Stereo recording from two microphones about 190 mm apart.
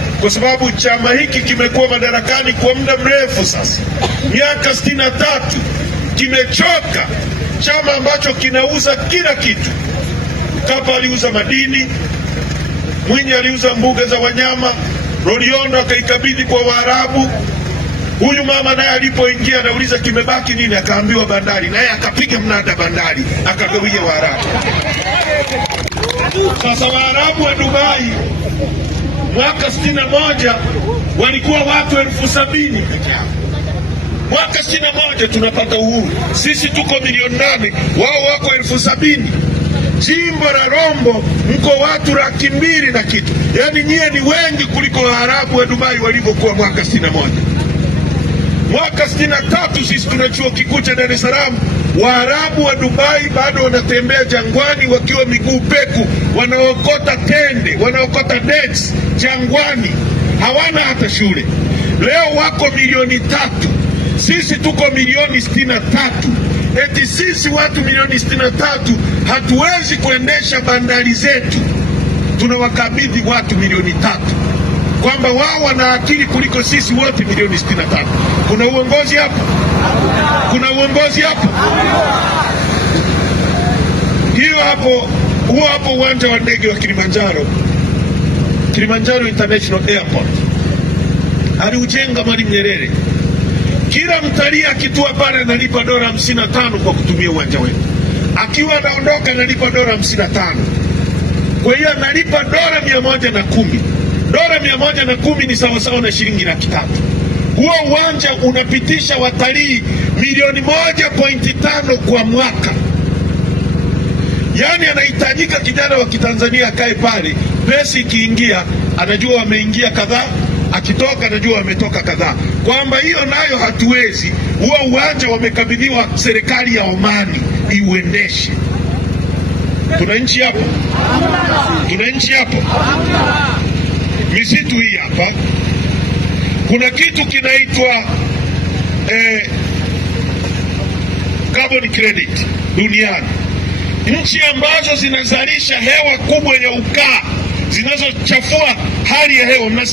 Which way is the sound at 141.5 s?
55° left (ahead or behind).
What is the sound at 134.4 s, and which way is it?
A man's voice, 60° left (ahead or behind).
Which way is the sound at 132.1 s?
55° left (ahead or behind).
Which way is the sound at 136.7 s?
60° left (ahead or behind).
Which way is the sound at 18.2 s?
50° left (ahead or behind).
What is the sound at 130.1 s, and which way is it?
A man's voice, 60° left (ahead or behind).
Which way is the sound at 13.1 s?
50° left (ahead or behind).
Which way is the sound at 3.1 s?
55° left (ahead or behind).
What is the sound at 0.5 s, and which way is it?
A man's voice, 55° left (ahead or behind).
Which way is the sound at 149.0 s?
55° left (ahead or behind).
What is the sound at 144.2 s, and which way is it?
A man's voice, 65° left (ahead or behind).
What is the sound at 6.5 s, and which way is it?
A man's voice, 50° left (ahead or behind).